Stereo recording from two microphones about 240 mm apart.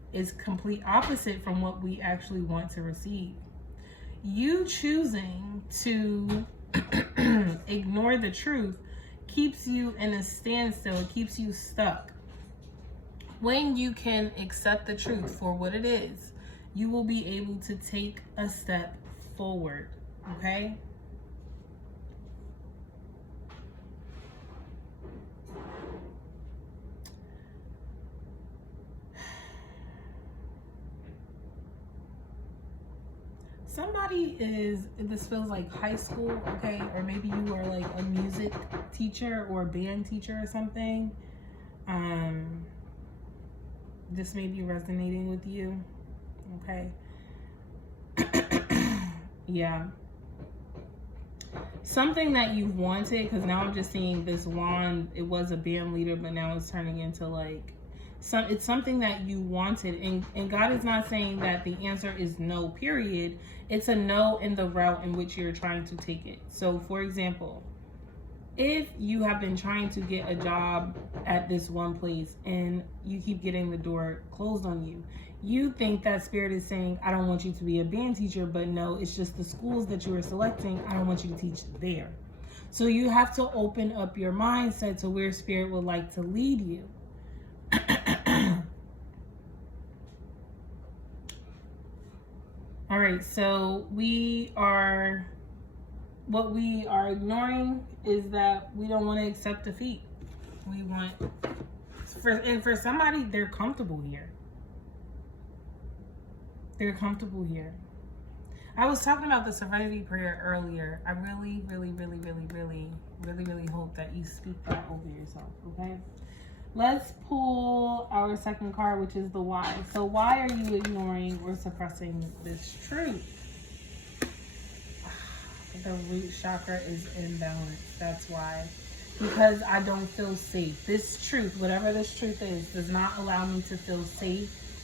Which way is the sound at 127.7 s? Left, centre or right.
Centre.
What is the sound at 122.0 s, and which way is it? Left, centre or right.
A woman's voice, right.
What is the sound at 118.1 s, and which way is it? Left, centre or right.
Speech, centre.